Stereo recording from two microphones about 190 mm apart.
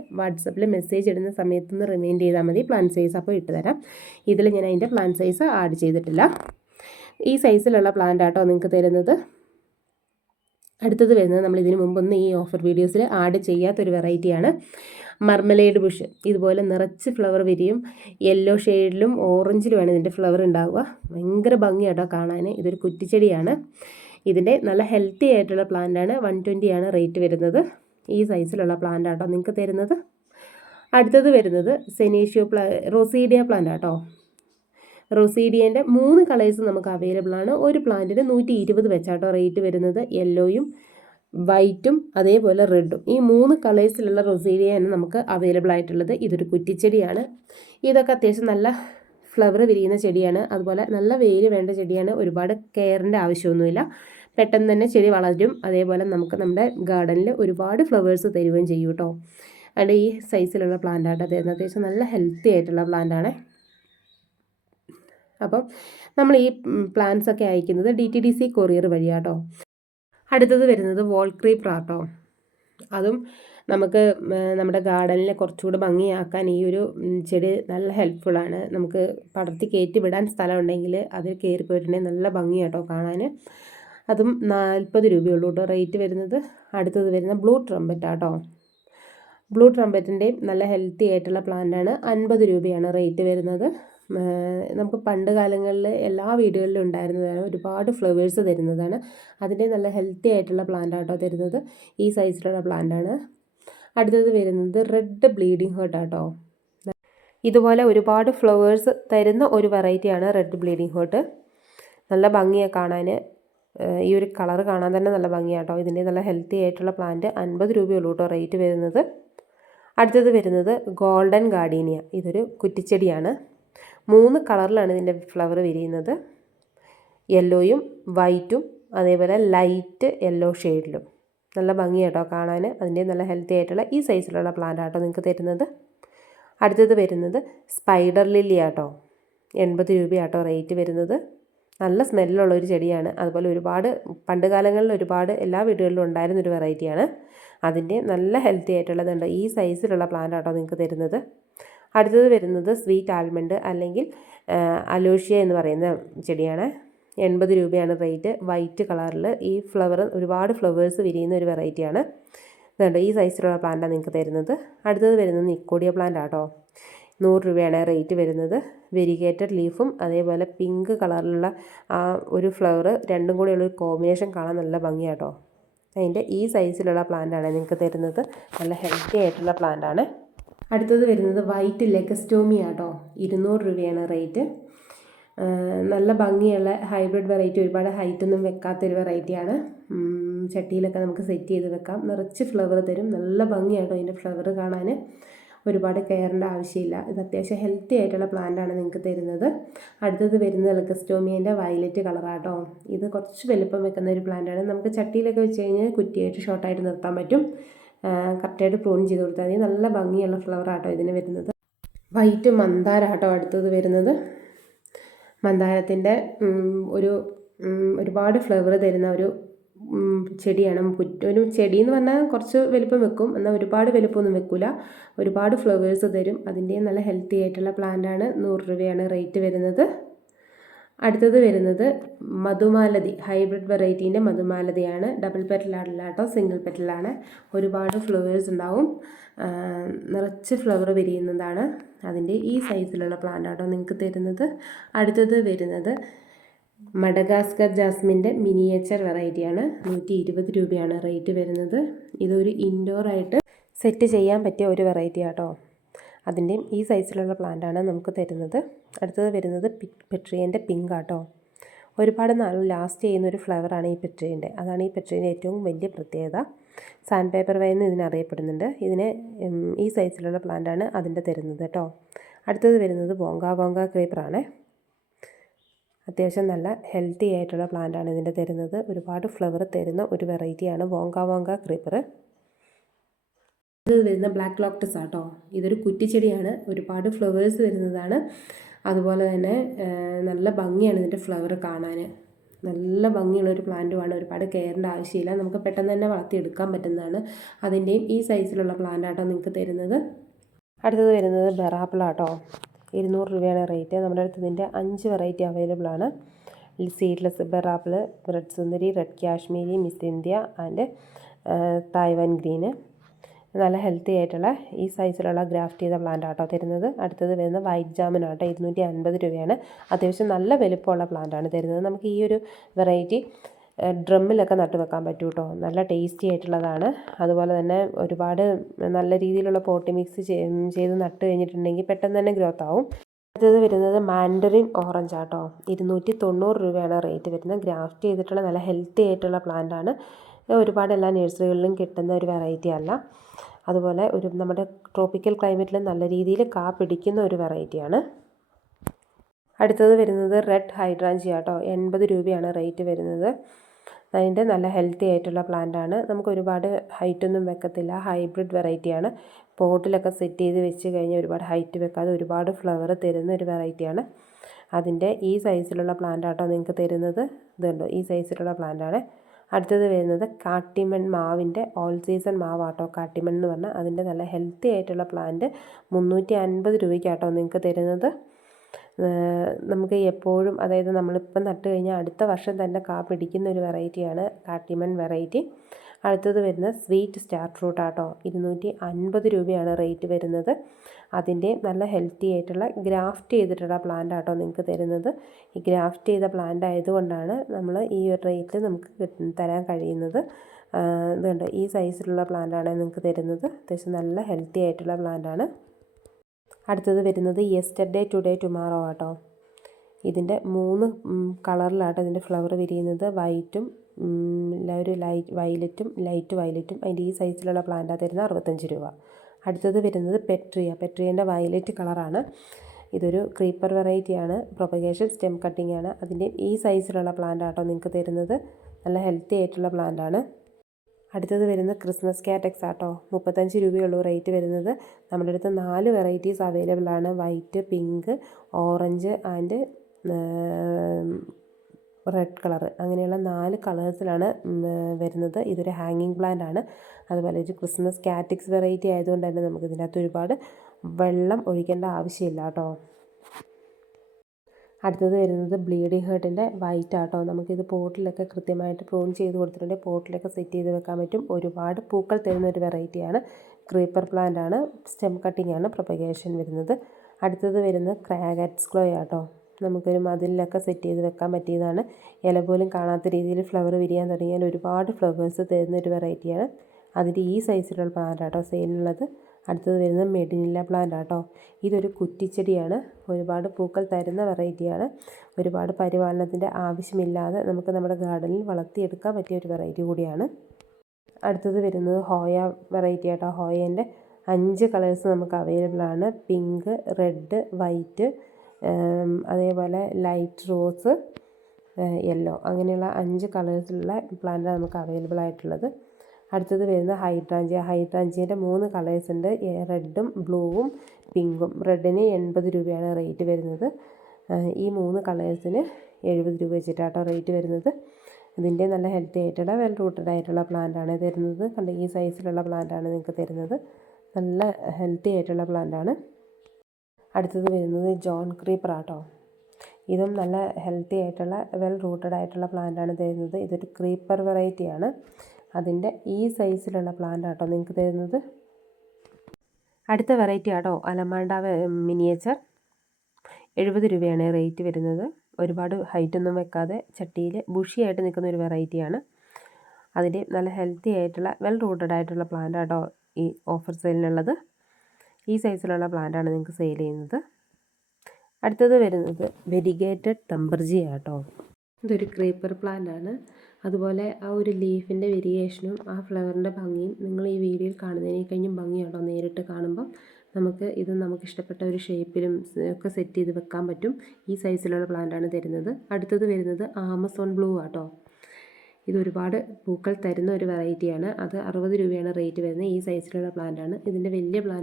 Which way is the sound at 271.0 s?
5° left (ahead or behind).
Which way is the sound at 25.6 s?
40° left (ahead or behind).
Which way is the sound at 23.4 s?
10° right (ahead or behind).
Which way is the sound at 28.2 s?
10° right (ahead or behind).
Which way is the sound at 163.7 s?
10° right (ahead or behind).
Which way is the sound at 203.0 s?
10° right (ahead or behind).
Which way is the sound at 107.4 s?
10° right (ahead or behind).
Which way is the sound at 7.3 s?
15° right (ahead or behind).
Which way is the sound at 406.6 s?
15° right (ahead or behind).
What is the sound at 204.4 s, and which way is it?
A woman's voice, 10° right (ahead or behind).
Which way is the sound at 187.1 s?
15° right (ahead or behind).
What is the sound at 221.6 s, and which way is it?
A woman's voice, 45° left (ahead or behind).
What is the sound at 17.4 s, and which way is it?
Speech, 40° left (ahead or behind).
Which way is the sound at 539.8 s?
Centre (ahead or behind).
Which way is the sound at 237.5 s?
5° right (ahead or behind).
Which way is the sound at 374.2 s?
Centre (ahead or behind).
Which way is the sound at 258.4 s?
Centre (ahead or behind).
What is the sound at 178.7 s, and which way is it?
A woman's voice, centre (ahead or behind).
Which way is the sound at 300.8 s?
5° right (ahead or behind).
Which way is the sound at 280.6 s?
15° right (ahead or behind).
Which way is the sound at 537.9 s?
15° right (ahead or behind).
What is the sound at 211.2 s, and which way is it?
A woman's voice, 5° right (ahead or behind).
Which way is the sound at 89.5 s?
15° right (ahead or behind).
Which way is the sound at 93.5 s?
15° right (ahead or behind).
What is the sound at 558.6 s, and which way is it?
A woman's voice, 10° right (ahead or behind).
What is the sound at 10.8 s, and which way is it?
A woman's voice, 20° right (ahead or behind).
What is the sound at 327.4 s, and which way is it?
Speech, 5° right (ahead or behind).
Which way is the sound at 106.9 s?
20° right (ahead or behind).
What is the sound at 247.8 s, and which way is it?
A woman's voice, 20° right (ahead or behind).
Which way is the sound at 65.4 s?
20° right (ahead or behind).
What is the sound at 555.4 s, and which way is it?
A woman's voice, 10° right (ahead or behind).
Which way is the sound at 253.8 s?
Centre (ahead or behind).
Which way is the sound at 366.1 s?
Centre (ahead or behind).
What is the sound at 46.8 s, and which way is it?
A woman's voice, 15° right (ahead or behind).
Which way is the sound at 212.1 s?
20° right (ahead or behind).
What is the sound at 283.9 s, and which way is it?
A woman's voice, 15° right (ahead or behind).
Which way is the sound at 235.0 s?
60° left (ahead or behind).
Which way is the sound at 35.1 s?
10° right (ahead or behind).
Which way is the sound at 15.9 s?
10° right (ahead or behind).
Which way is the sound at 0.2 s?
10° right (ahead or behind).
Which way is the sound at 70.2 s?
10° right (ahead or behind).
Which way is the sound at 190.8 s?
10° right (ahead or behind).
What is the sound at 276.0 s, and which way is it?
A woman's voice, 15° right (ahead or behind).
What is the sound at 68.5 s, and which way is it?
A woman's voice, 20° right (ahead or behind).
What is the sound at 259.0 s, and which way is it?
A woman's voice, 10° right (ahead or behind).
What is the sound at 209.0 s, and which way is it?
A woman's voice, 15° right (ahead or behind).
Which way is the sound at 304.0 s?
5° right (ahead or behind).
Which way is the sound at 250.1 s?
25° right (ahead or behind).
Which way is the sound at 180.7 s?
15° right (ahead or behind).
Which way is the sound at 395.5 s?
5° right (ahead or behind).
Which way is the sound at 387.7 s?
Centre (ahead or behind).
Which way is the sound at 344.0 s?
Centre (ahead or behind).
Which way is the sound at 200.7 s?
15° right (ahead or behind).